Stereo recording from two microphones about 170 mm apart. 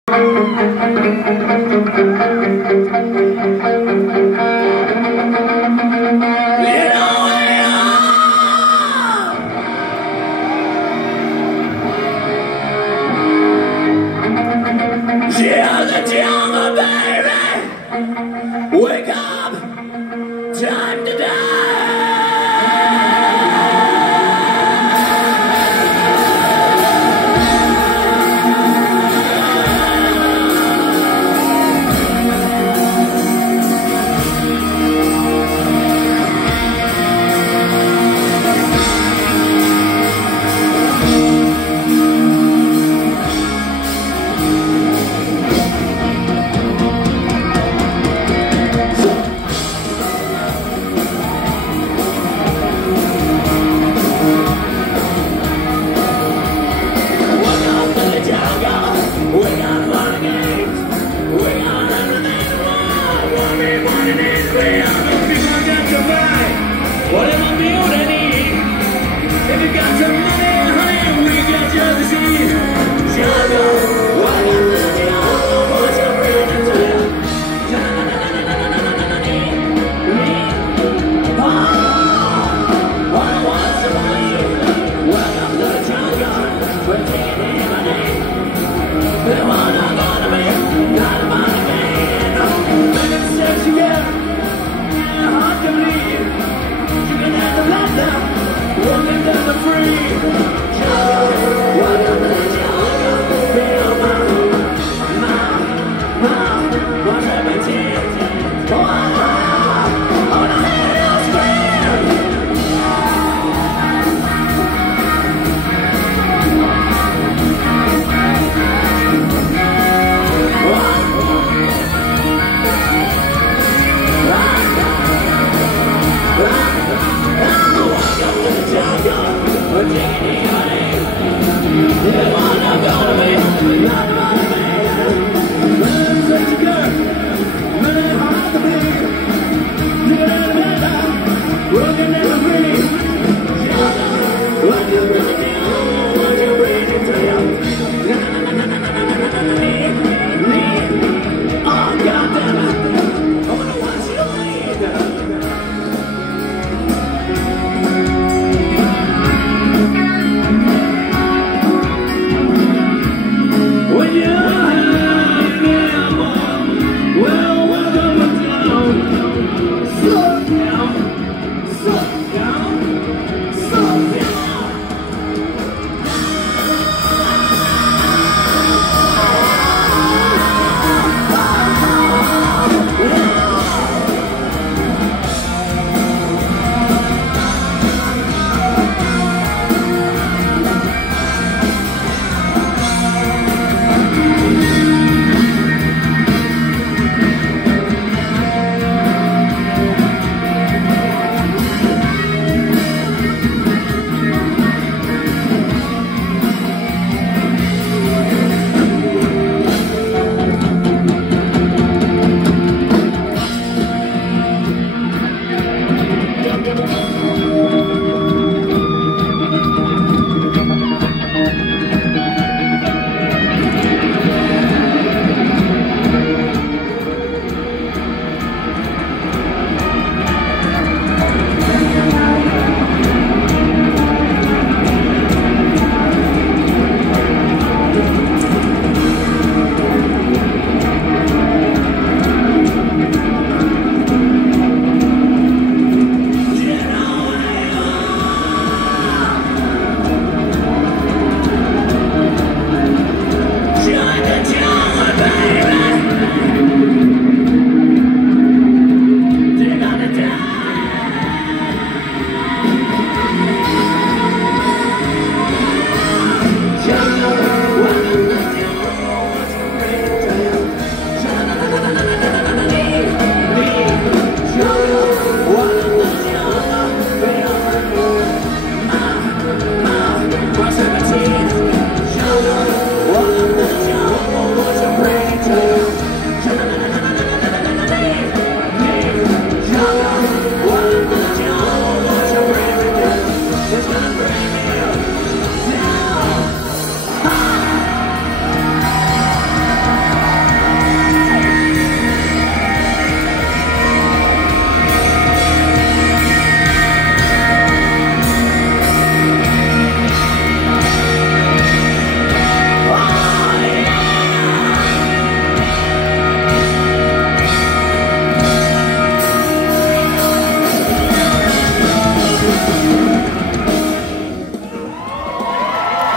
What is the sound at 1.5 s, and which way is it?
Music, 25° left (ahead or behind).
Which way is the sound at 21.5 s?
25° left (ahead or behind).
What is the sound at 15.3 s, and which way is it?
Music, 25° left (ahead or behind).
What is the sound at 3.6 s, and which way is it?
Music, 20° left (ahead or behind).